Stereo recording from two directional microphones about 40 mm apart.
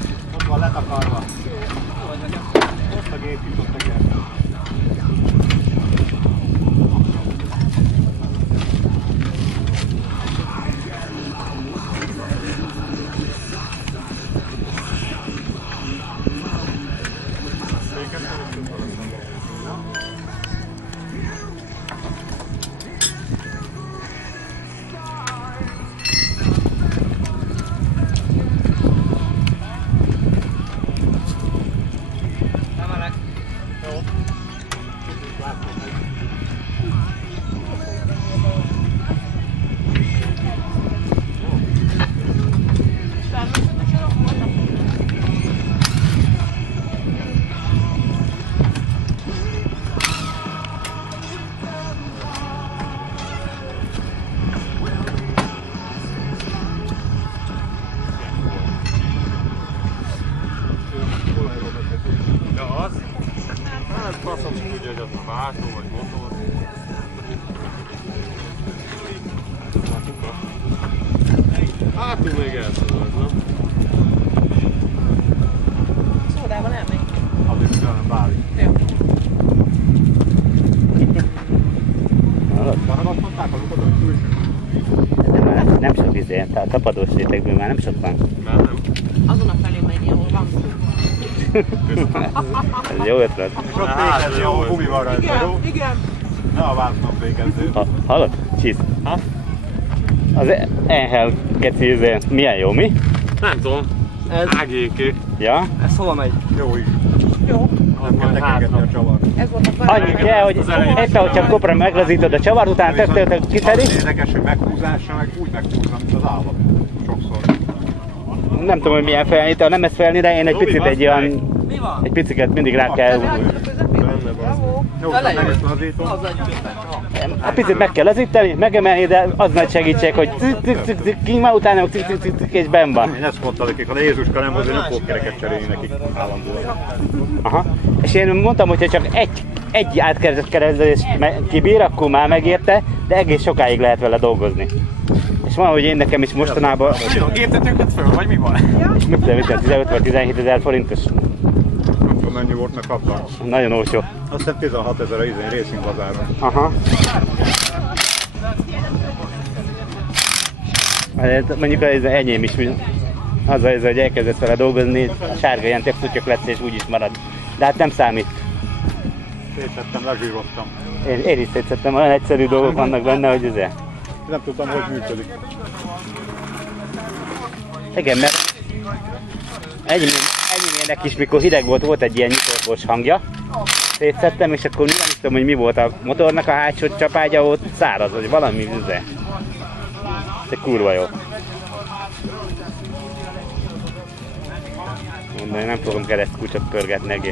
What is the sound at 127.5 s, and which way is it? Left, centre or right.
Speech, left.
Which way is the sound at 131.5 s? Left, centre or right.
Left.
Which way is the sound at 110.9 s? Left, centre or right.
Centre.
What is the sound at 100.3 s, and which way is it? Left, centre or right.
Speech, left.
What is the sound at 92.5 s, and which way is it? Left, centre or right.
Speech, left.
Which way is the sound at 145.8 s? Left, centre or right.
Left.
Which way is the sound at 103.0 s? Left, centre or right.
Centre.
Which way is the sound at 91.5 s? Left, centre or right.
Left.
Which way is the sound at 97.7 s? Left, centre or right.
Left.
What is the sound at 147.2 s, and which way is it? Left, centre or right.
Speech, right.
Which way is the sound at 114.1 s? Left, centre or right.
Right.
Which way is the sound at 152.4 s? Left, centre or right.
Right.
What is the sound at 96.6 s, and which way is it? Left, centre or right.
Speech, right.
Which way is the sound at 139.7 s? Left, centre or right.
Left.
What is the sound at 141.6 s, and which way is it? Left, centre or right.
Speech, centre.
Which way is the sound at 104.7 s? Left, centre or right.
Centre.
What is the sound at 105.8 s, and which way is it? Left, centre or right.
Speech, right.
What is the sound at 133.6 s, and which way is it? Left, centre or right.
Speech, right.